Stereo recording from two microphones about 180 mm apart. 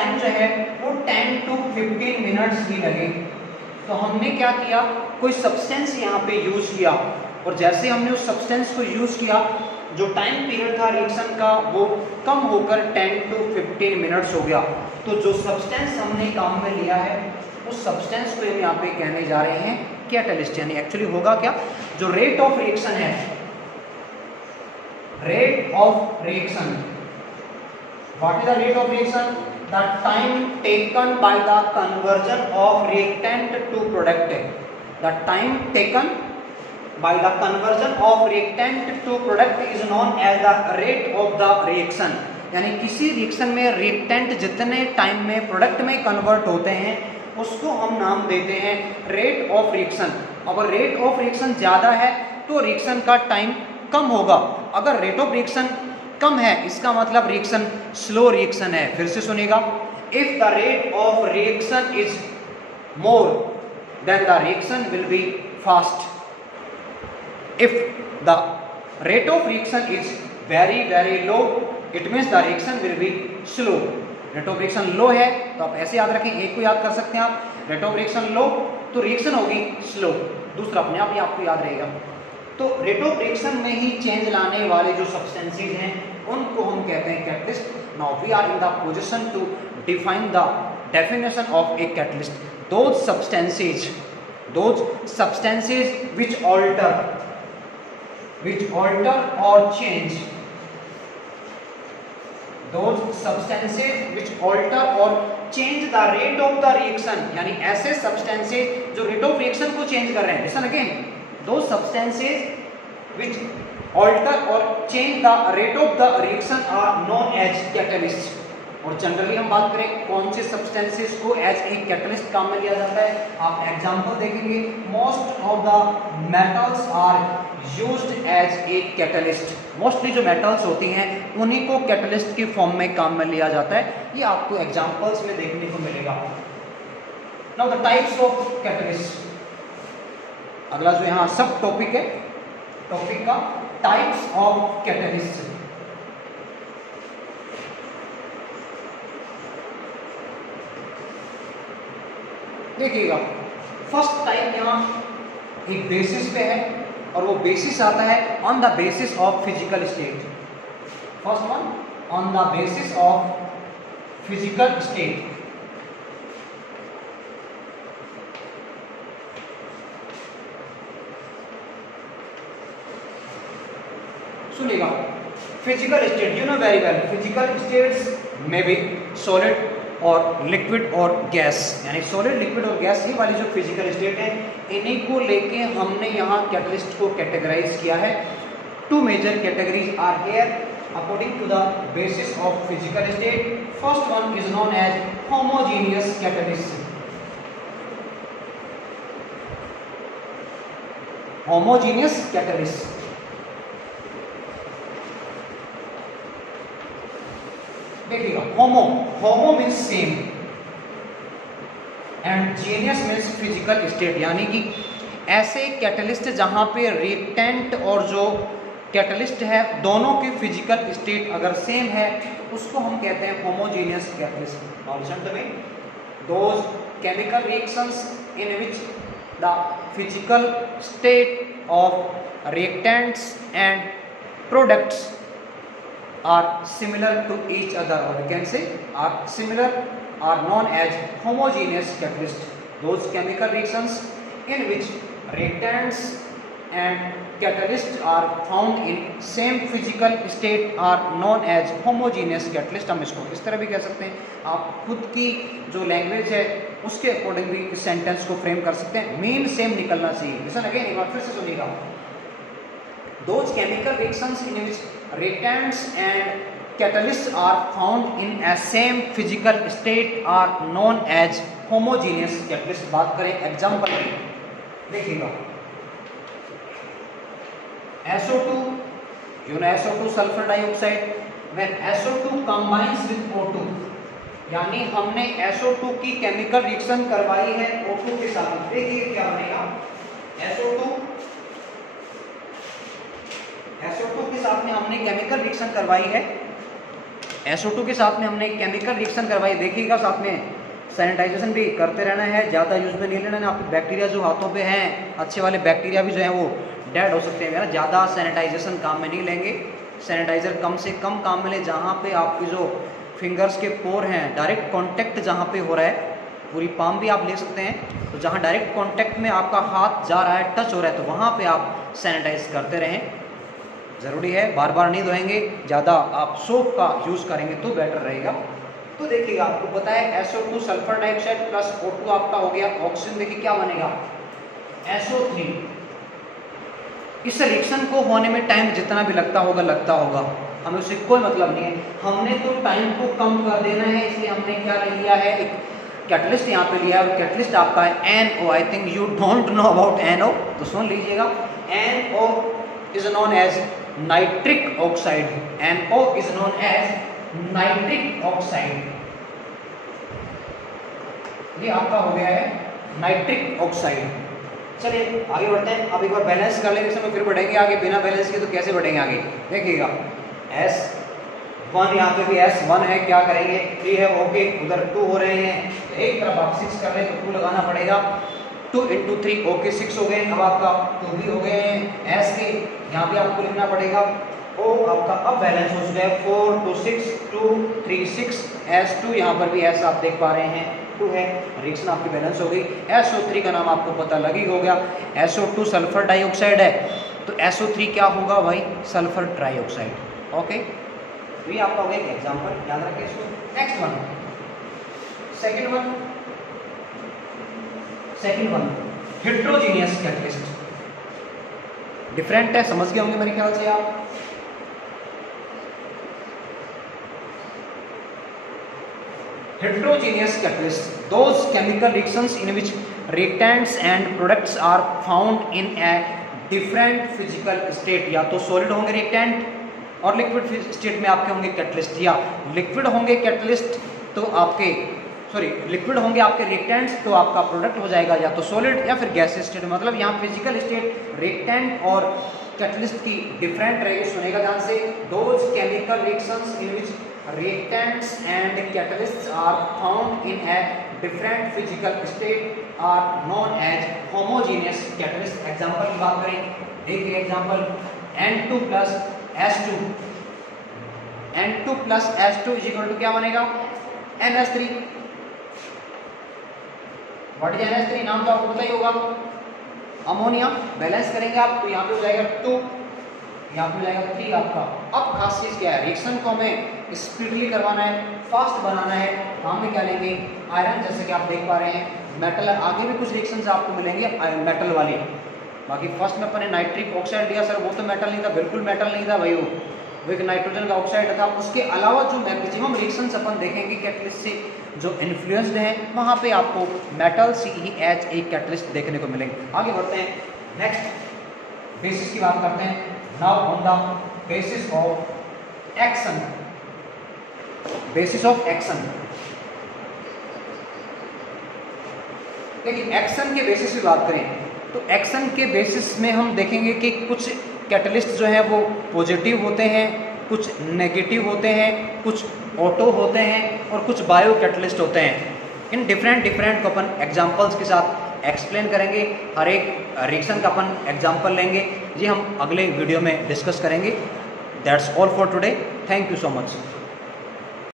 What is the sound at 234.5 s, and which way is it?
A man's voice, centre (ahead or behind).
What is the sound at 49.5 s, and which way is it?
A woman's voice, 10° right (ahead or behind).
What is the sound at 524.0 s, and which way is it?
A man's voice, centre (ahead or behind).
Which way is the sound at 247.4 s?
15° right (ahead or behind).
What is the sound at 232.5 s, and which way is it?
A man's voice, centre (ahead or behind).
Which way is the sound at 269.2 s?
Centre (ahead or behind).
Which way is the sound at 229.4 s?
15° right (ahead or behind).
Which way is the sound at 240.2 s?
15° right (ahead or behind).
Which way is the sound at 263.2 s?
15° right (ahead or behind).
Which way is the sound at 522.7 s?
10° right (ahead or behind).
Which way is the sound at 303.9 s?
5° left (ahead or behind).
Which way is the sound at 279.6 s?
10° right (ahead or behind).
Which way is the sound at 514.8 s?
10° right (ahead or behind).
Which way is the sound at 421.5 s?
10° right (ahead or behind).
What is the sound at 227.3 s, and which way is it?
A man's voice, 15° right (ahead or behind).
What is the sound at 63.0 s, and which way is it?
A woman's voice, 5° right (ahead or behind).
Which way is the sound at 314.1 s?
Centre (ahead or behind).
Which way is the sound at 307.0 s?
5° left (ahead or behind).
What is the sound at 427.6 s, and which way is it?
A man's voice, 10° right (ahead or behind).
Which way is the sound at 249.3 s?
15° right (ahead or behind).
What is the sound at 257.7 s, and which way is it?
Speech, 10° right (ahead or behind).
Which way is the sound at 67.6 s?
Centre (ahead or behind).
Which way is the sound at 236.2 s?
Centre (ahead or behind).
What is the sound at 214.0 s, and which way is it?
A man's voice, 5° right (ahead or behind).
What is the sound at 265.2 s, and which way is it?
A man's voice, 15° right (ahead or behind).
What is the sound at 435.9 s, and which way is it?
A man's voice, 10° right (ahead or behind).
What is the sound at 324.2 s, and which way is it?
A man's voice, centre (ahead or behind).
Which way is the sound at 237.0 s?
15° right (ahead or behind).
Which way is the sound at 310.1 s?
Centre (ahead or behind).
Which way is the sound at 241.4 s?
15° right (ahead or behind).